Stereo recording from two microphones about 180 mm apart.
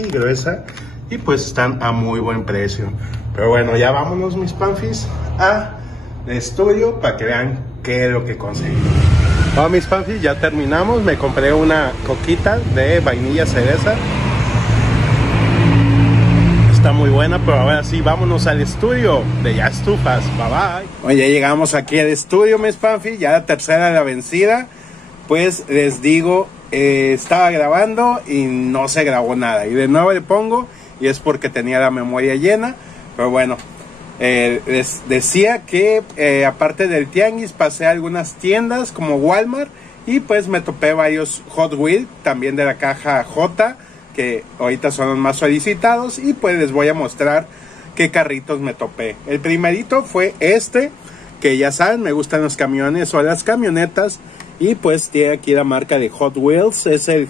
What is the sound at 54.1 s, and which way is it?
Speech, 40° left (ahead or behind).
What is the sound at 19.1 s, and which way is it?
Speech, centre (ahead or behind).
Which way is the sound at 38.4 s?
5° left (ahead or behind).